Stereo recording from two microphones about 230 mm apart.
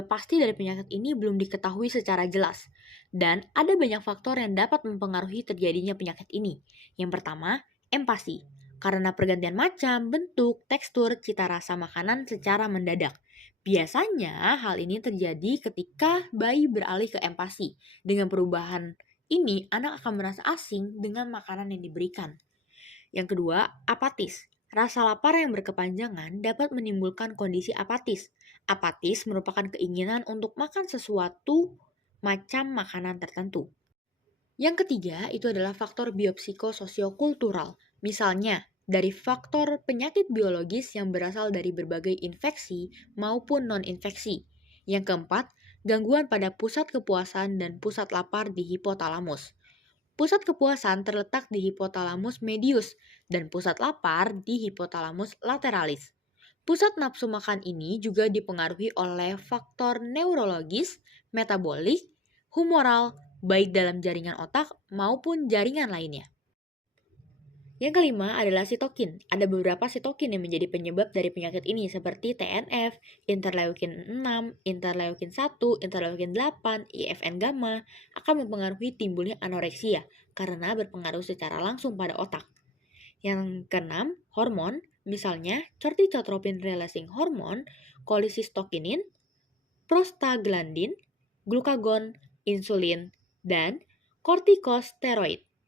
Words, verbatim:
pasti dari penyakit ini belum diketahui secara jelas, dan ada banyak faktor yang dapat mempengaruhi terjadinya penyakit ini. Yang pertama, empasi, karena pergantian macam, bentuk, tekstur, cita rasa makanan secara mendadak. Biasanya hal ini terjadi ketika bayi beralih ke empasi. Dengan perubahan ini, anak akan merasa asing dengan makanan yang diberikan. Yang kedua, apatis. Rasa lapar yang berkepanjangan dapat menimbulkan kondisi apatis. Apatis merupakan keinginan untuk makan sesuatu macam makanan tertentu. Yang ketiga, itu adalah faktor biopsikososiokultural. Misalnya, dari faktor penyakit biologis yang berasal dari berbagai infeksi maupun non-infeksi. Yang keempat, gangguan pada pusat kepuasan dan pusat lapar di hipotalamus. Pusat kepuasan terletak di hipotalamus medius dan pusat lapar di hipotalamus lateralis. Pusat nafsu makan ini juga dipengaruhi oleh faktor neurologis, metabolik, humoral, baik dalam jaringan otak maupun jaringan lainnya. Yang kelima adalah sitokin. Ada beberapa sitokin yang menjadi penyebab dari penyakit ini seperti T N F, interleukin enam, interleukin satu, interleukin delapan, I F N gamma akan mempengaruhi timbulnya anoreksia karena berpengaruh secara langsung pada otak. Yang keenam, hormon, misalnya corticotropin releasing hormone, cholecystokinin, prostaglandin, glukagon, insulin, dan kortikosteroid.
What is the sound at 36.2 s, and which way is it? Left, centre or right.
Speech, left.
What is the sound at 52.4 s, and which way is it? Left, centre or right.
A woman's voice, left.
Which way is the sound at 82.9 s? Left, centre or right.
Left.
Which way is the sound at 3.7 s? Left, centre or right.
Left.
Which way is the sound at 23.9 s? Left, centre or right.
Left.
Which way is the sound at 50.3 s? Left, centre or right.
Left.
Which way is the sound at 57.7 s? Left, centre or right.
Left.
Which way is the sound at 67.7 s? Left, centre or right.
Left.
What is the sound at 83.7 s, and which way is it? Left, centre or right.
A woman's voice, left.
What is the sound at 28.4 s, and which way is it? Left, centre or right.
Speech, left.